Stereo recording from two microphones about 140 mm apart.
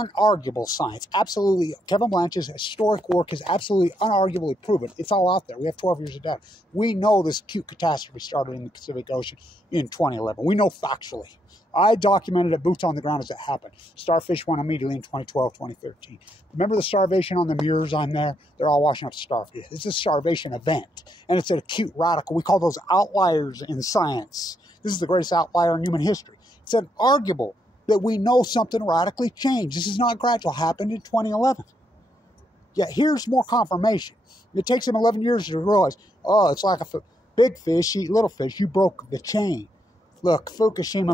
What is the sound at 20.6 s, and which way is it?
Speech, 35° left (ahead or behind).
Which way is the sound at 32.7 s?
30° left (ahead or behind).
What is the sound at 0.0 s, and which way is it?
Speech, 30° left (ahead or behind).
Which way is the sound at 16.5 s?
45° left (ahead or behind).